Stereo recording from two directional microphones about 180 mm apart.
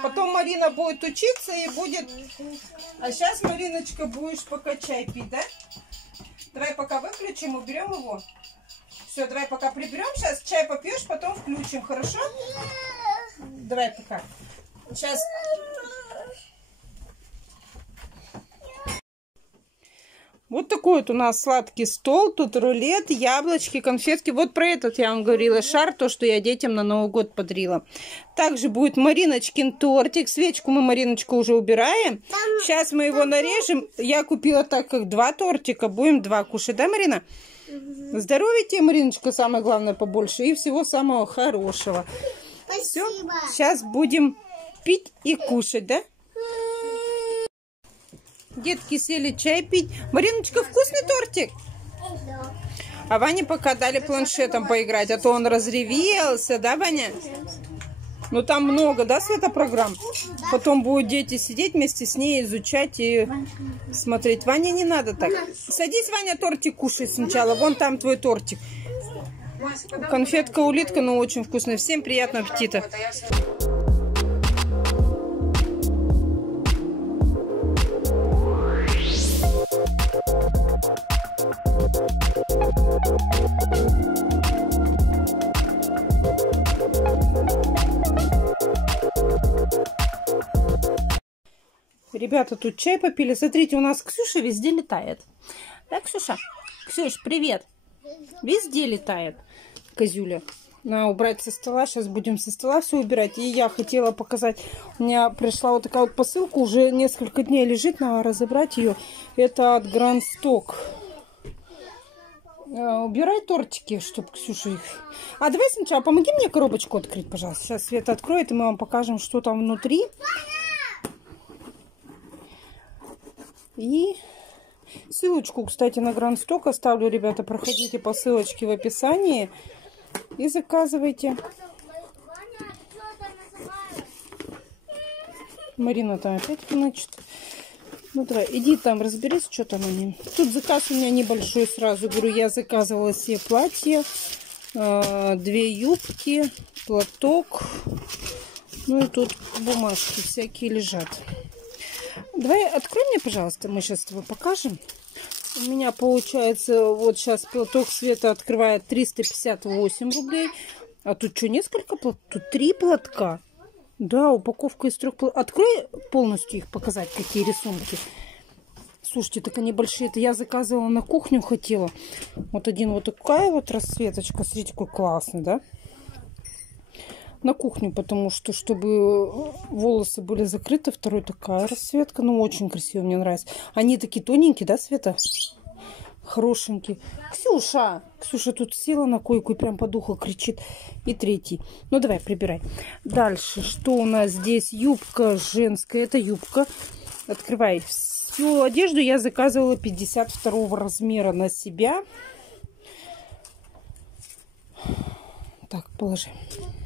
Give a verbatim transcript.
Потом Марина будет учиться и будет... А сейчас, Мариночка, будешь пока чай пить, да? Давай пока выключим, уберем его. Все, давай пока приберем. Сейчас чай попьешь, потом включим, хорошо? Давай пока. Сейчас... Вот такой вот у нас сладкий стол. Тут рулет, яблочки, конфетки. Вот про этот я вам говорила. Шар, то, что я детям на Новый год подарила. Также будет Мариночкин тортик. Свечку мы, Мариночку, уже убираем. Сейчас мы его нарежем. Я купила так, как два тортика. Будем два кушать, да, Марина? Здоровья тебе, Мариночка, самое главное, побольше. И всего самого хорошего. Все. Сейчас будем пить и кушать, да? Детки сели чай пить. Мариночка, вкусный тортик? Да. А Ване пока дали планшетом поиграть, а то он разревелся, да, Ваня? Ну там много, да, Света, программ? Потом будут дети сидеть вместе с ней, изучать и смотреть. Ваня, не надо так. Садись, Ваня, тортик кушай сначала. Вон там твой тортик. Конфетка-улитка, но очень вкусная. Всем приятного аппетита. Ребята тут чай попили. Смотрите, у нас Ксюша везде летает. Да, Ксюша? Ксюш, привет. Везде летает козюля. Надо убрать со стола. Сейчас будем со стола все убирать. И я хотела показать. У меня пришла вот такая вот посылка. Уже несколько дней лежит. Надо разобрать ее. Это от Grand Stock. Убирай тортики, чтобы Ксюша их... А давай сначала помоги мне коробочку открыть, пожалуйста. Сейчас Света откроет, и мы вам покажем, что там внутри. И ссылочку, кстати, на Grand Stock оставлю, ребята. Проходите по ссылочке в описании и заказывайте. Марина там опять значит. Ну давай, иди там разберись, что там они. Тут заказ у меня небольшой, сразу говорю. Я заказывала себе платье, две юбки, платок. Ну и тут бумажки всякие лежат. Давай открой мне, пожалуйста, мы сейчас с тобой покажем. У меня получается, вот сейчас платок Света открывает триста пятьдесят восемь рублей. А тут что, несколько платков? Тут три платка. Да, упаковка из трех платков. Открой полностью их, показать, какие рисунки. Слушайте, так они большие. Это я заказывала на кухню, хотела. Вот один вот такая вот расцветочка. Смотрите, какой классный, да? На кухню, потому что, чтобы волосы были закрыты. Второй такая расцветка. Ну, очень красиво, мне нравится. Они такие тоненькие, да, Света? Хорошенькие. Ксюша! Ксюша тут села на койку и прям по духу кричит. И третий. Ну, давай, прибирай. Дальше, что у нас здесь? Юбка женская. Это юбка. Открывай. Всю одежду я заказывала пятьдесят второго размера на себя. Так, положи.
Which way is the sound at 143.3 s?
35° left (ahead or behind).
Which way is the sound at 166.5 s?
20° left (ahead or behind).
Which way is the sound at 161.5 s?
25° left (ahead or behind).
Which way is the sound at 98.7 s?
20° left (ahead or behind).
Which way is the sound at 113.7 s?
55° left (ahead or behind).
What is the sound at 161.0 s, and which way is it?
A child's voice, 35° left (ahead or behind).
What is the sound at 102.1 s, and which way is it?
Speech, 25° left (ahead or behind).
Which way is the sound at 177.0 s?
25° left (ahead or behind).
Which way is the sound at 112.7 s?
35° left (ahead or behind).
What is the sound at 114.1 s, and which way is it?
Speech, 35° left (ahead or behind).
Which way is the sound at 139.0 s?
45° left (ahead or behind).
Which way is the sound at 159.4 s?
40° left (ahead or behind).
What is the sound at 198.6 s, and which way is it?
Speech, 5° right (ahead or behind).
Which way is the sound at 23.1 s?
5° right (ahead or behind).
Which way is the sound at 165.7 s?
40° left (ahead or behind).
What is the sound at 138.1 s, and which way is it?
Speech, 30° left (ahead or behind).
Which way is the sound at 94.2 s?
30° left (ahead or behind).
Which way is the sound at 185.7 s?
30° left (ahead or behind).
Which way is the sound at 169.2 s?
25° left (ahead or behind).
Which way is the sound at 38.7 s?
20° left (ahead or behind).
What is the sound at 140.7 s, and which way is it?
Speech, 30° left (ahead or behind).